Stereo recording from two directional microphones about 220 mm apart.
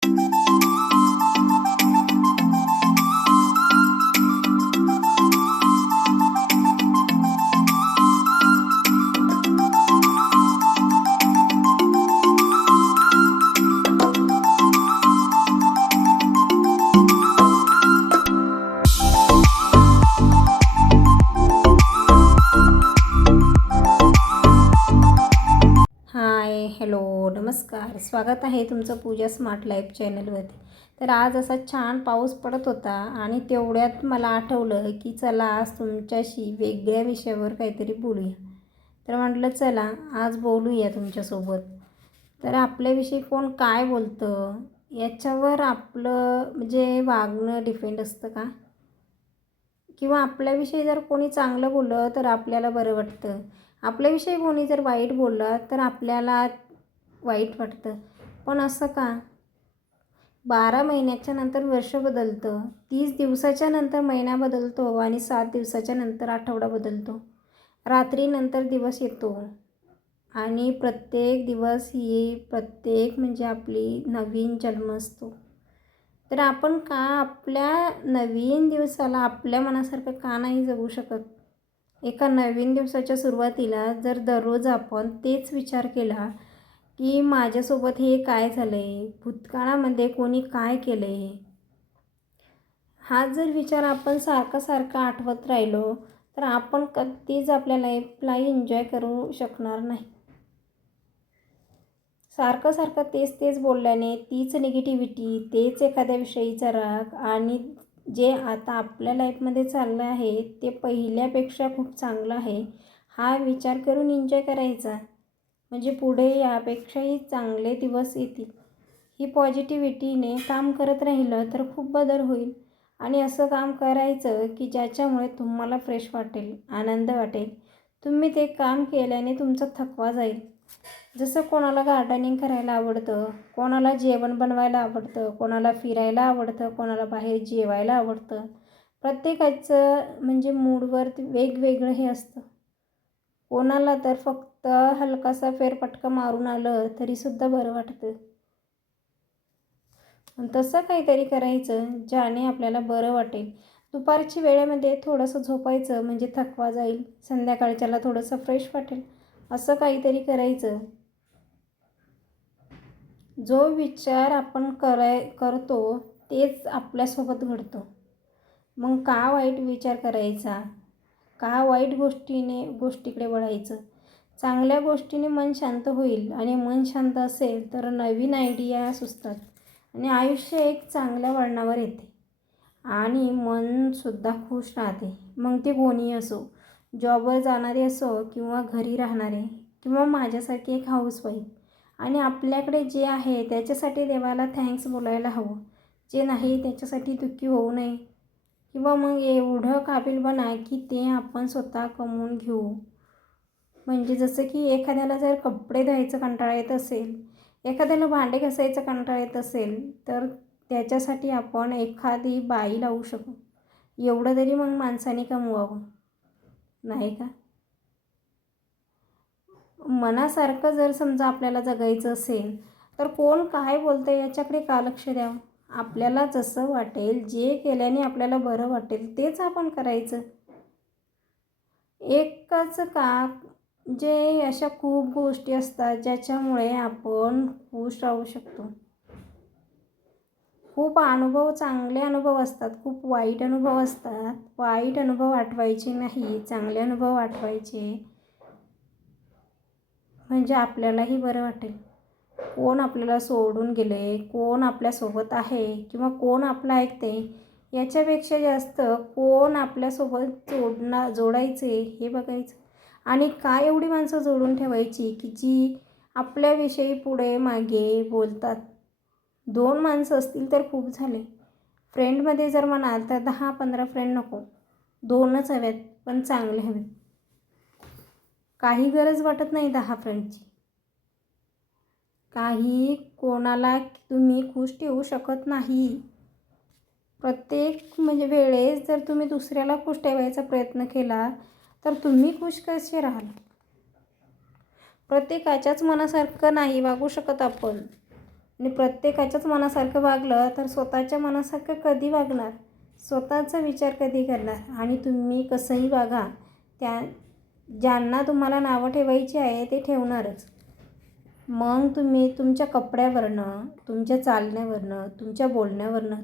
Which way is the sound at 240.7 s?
15° left (ahead or behind).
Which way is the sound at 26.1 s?
25° left (ahead or behind).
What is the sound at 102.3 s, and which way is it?
A woman's voice, 20° left (ahead or behind).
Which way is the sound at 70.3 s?
20° left (ahead or behind).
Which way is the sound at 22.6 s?
Centre (ahead or behind).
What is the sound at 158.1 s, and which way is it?
A woman's voice, 20° left (ahead or behind).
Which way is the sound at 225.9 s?
15° left (ahead or behind).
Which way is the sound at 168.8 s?
20° left (ahead or behind).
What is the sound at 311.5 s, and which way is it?
A woman's voice, 15° left (ahead or behind).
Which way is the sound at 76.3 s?
20° left (ahead or behind).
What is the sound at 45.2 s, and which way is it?
A woman's voice, 15° left (ahead or behind).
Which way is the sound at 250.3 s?
15° left (ahead or behind).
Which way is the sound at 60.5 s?
20° left (ahead or behind).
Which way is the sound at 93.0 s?
20° left (ahead or behind).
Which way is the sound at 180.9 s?
20° left (ahead or behind).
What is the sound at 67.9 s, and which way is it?
A woman's voice, 15° left (ahead or behind).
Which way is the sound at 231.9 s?
15° left (ahead or behind).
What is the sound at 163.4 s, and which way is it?
A woman's voice, 20° left (ahead or behind).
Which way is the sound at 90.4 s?
20° left (ahead or behind).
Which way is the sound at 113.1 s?
20° left (ahead or behind).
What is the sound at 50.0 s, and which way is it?
A woman's voice, 20° left (ahead or behind).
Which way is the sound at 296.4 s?
Centre (ahead or behind).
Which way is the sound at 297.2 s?
10° left (ahead or behind).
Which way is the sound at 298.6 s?
10° left (ahead or behind).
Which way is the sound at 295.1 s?
20° left (ahead or behind).